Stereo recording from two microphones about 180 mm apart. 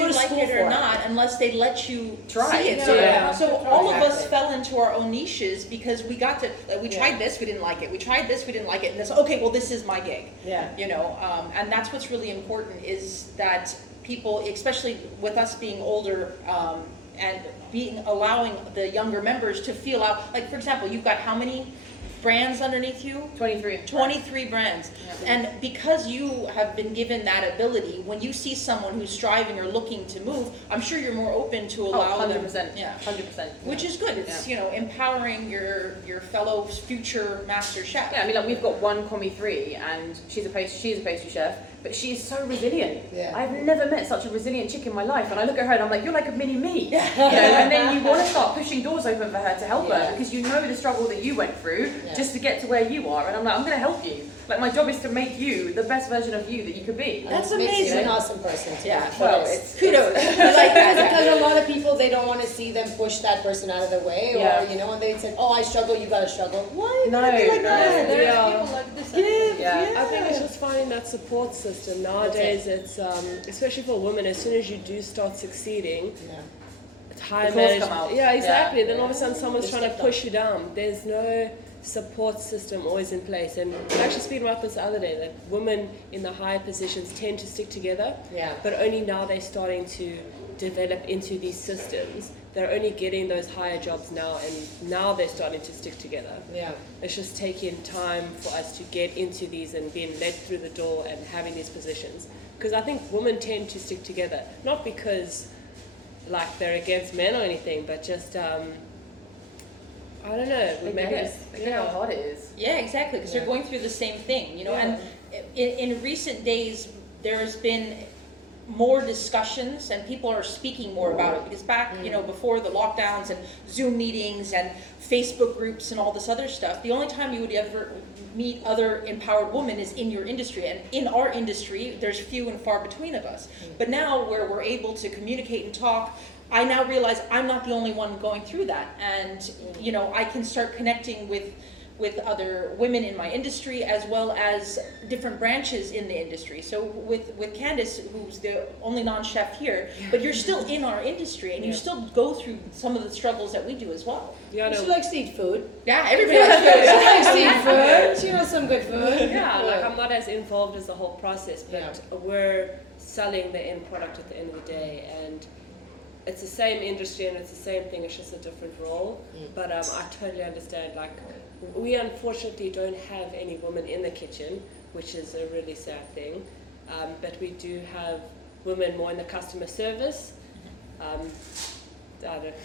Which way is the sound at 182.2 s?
55° left (ahead or behind).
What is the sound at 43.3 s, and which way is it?
A woman's voice, 10° left (ahead or behind).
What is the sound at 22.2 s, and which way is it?
A woman's voice, 40° right (ahead or behind).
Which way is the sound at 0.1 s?
40° right (ahead or behind).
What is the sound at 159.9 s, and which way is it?
Speech, 55° left (ahead or behind).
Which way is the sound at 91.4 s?
55° left (ahead or behind).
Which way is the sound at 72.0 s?
50° left (ahead or behind).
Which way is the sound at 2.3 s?
15° left (ahead or behind).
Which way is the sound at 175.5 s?
55° left (ahead or behind).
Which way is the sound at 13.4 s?
40° right (ahead or behind).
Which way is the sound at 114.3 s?
35° right (ahead or behind).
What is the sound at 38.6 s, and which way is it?
A woman's voice, 10° left (ahead or behind).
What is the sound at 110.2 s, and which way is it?
A woman's voice, 55° left (ahead or behind).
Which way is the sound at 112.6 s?
35° right (ahead or behind).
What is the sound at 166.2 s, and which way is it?
A woman's voice, 60° left (ahead or behind).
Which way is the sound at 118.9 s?
35° right (ahead or behind).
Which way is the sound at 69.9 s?
50° left (ahead or behind).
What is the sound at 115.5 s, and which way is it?
A woman's voice, 35° right (ahead or behind).